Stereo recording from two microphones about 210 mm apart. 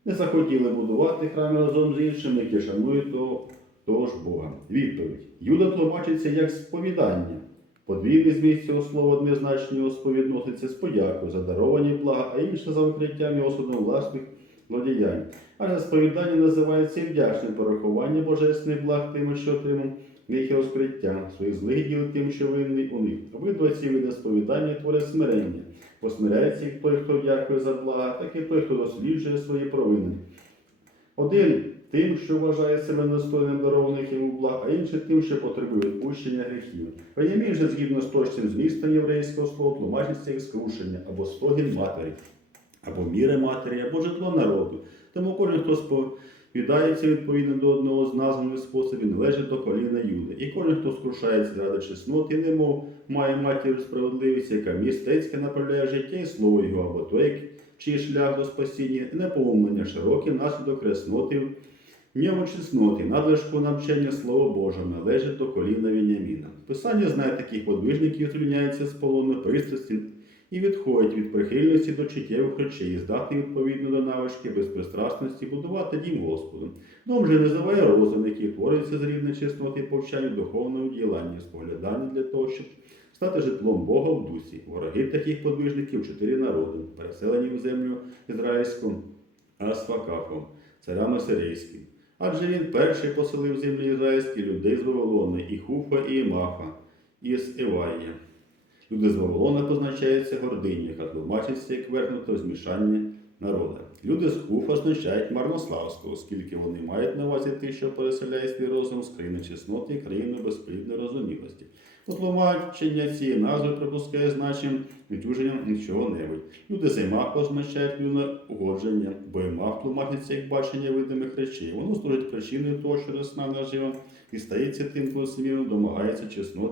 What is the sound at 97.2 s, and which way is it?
Speech, 50° right (ahead or behind).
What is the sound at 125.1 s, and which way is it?
A man's voice, 50° right (ahead or behind).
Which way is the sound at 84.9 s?
45° right (ahead or behind).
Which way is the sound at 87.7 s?
50° right (ahead or behind).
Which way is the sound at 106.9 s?
50° right (ahead or behind).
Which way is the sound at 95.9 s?
50° right (ahead or behind).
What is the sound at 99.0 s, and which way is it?
Speech, 50° right (ahead or behind).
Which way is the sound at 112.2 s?
50° right (ahead or behind).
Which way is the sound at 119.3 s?
50° right (ahead or behind).